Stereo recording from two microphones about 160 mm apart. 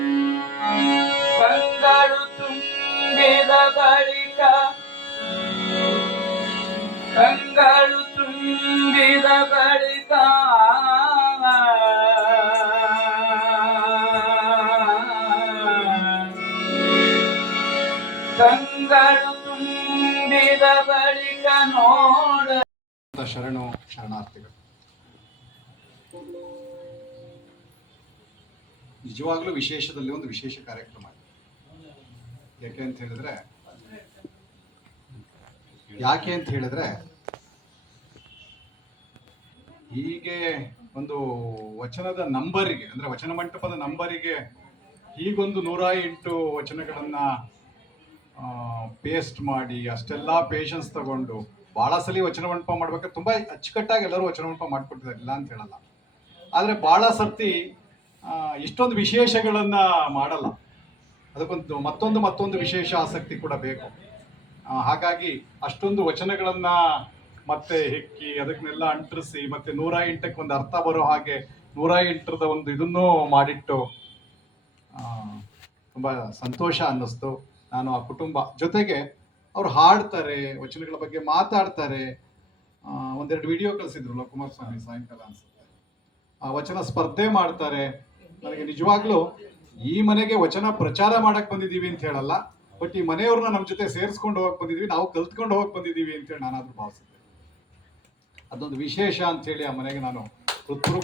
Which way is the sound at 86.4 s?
30° left (ahead or behind).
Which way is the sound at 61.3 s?
40° left (ahead or behind).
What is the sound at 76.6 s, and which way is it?
Speech, 35° left (ahead or behind).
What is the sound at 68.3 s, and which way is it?
Speech, 40° left (ahead or behind).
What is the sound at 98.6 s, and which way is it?
Speech, 35° left (ahead or behind).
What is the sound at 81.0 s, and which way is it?
Speech, 35° left (ahead or behind).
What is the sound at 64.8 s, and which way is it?
Speech, 35° left (ahead or behind).